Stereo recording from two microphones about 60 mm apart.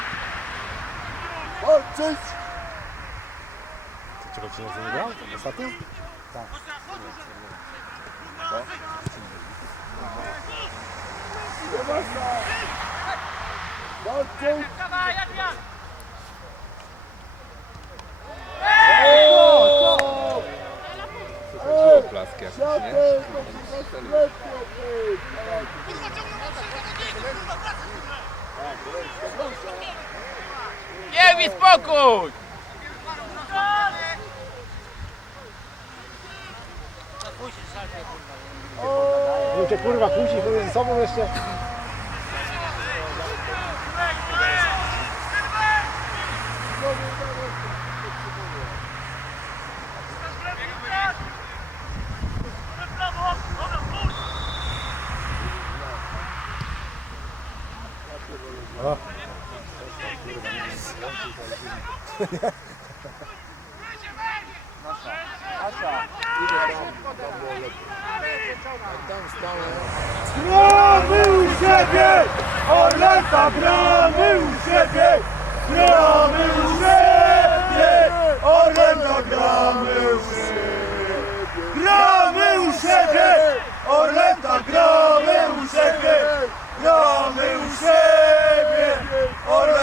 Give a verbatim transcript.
Czego ci nie grał? Ostatnio? Tak. Co? Dawaj, Adrian! To klaski jakieś, nie? Nie mi spokój! Nie cię kurwa kłóci pomiędzy sobą jeszcze. O. Gramy u siebie! Orleta, gramy u siebie! Gramy u siebie! Orleta, gramy u siebie! Gramy u siebie! Orleta, gramy u siebie! Gramy u siebie!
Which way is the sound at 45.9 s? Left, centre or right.
Right.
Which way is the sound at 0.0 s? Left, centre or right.
Left.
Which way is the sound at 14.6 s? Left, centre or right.
Left.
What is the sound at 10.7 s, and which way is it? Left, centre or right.
Vehicle, right.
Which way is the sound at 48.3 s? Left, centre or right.
Right.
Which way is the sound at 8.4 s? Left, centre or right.
Right.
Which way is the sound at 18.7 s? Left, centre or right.
Left.